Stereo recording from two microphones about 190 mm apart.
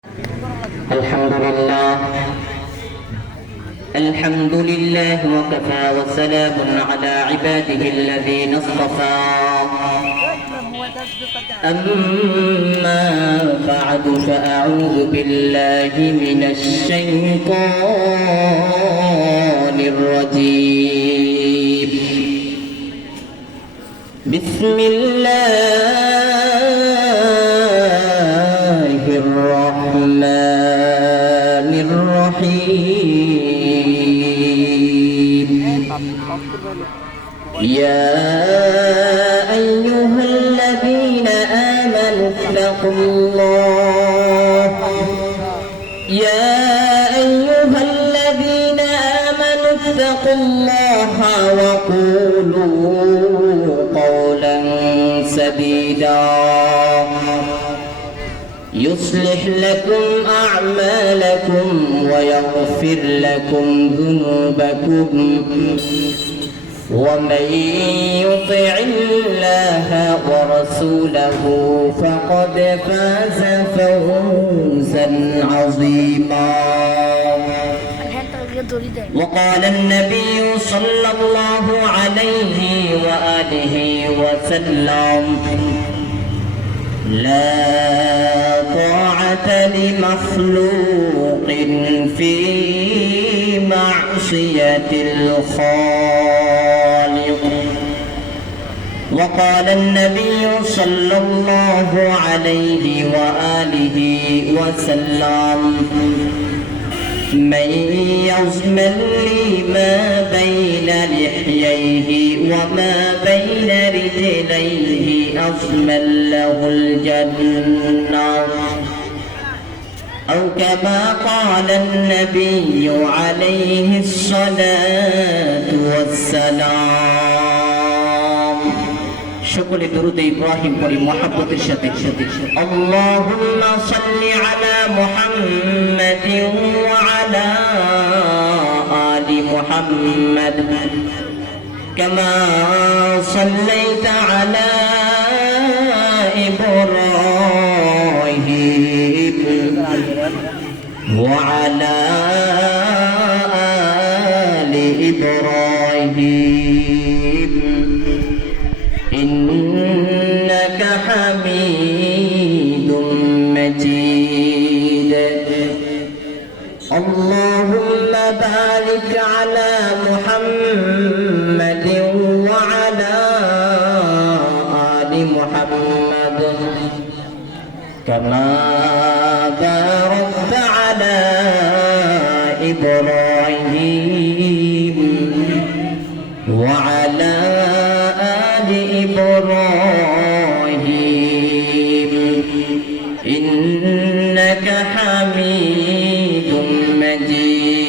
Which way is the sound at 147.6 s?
65° right (ahead or behind).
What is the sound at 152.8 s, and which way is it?
Carnatic music, 65° right (ahead or behind).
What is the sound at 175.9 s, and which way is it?
Music, 70° right (ahead or behind).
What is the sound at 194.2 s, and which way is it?
Chant, 75° right (ahead or behind).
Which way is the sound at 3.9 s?
65° right (ahead or behind).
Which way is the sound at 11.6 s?
65° right (ahead or behind).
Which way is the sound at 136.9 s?
60° right (ahead or behind).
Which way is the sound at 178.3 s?
70° right (ahead or behind).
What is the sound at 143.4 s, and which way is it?
Music, 65° right (ahead or behind).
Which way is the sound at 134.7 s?
70° right (ahead or behind).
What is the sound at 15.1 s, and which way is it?
Mantra, 65° right (ahead or behind).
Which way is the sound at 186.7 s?
75° right (ahead or behind).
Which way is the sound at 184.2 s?
75° right (ahead or behind).